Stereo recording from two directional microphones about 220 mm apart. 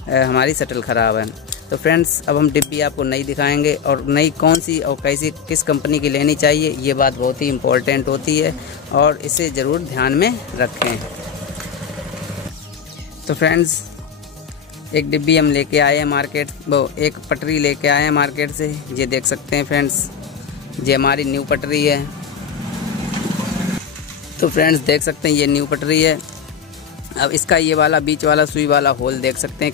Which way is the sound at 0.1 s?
50° left (ahead or behind).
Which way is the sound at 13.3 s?
50° left (ahead or behind).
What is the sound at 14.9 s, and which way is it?
Speech, 50° left (ahead or behind).